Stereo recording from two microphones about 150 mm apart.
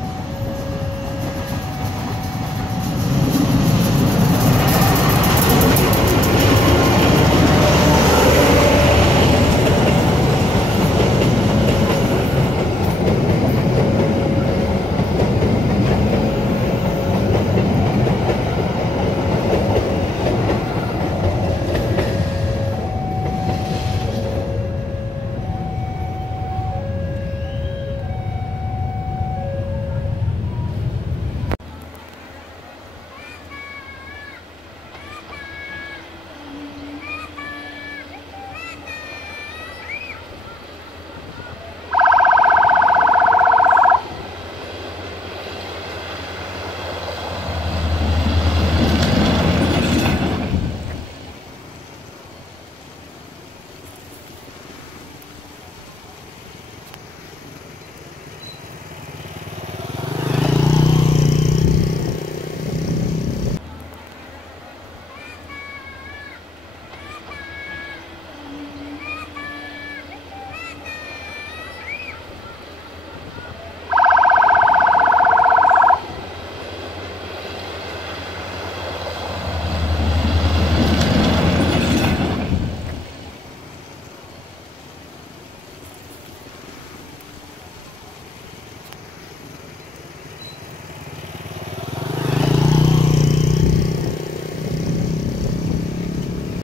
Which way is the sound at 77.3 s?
5° right (ahead or behind).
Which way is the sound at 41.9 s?
5° right (ahead or behind).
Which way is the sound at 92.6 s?
30° left (ahead or behind).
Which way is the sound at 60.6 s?
25° left (ahead or behind).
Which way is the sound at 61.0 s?
45° left (ahead or behind).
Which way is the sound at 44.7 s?
10° right (ahead or behind).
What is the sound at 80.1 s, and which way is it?
Vehicle, 5° right (ahead or behind).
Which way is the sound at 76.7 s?
10° right (ahead or behind).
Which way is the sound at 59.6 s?
45° right (ahead or behind).